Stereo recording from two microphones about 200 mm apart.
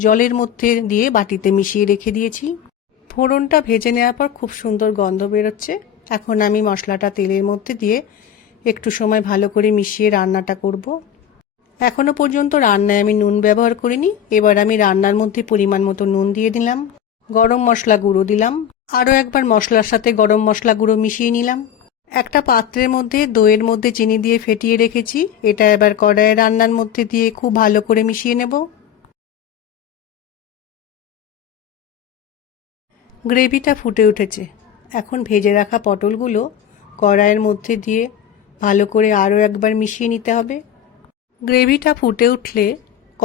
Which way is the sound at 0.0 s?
40° left (ahead or behind).